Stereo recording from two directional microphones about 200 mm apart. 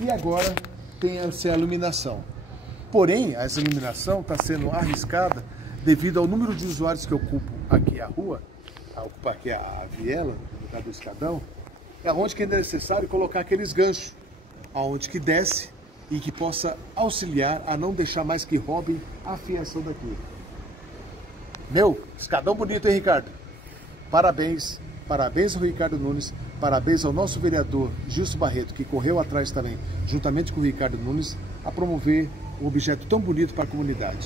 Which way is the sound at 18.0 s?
50° right (ahead or behind).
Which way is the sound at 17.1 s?
30° right (ahead or behind).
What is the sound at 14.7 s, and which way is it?
Speech, 30° right (ahead or behind).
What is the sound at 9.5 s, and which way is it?
Speech, 35° right (ahead or behind).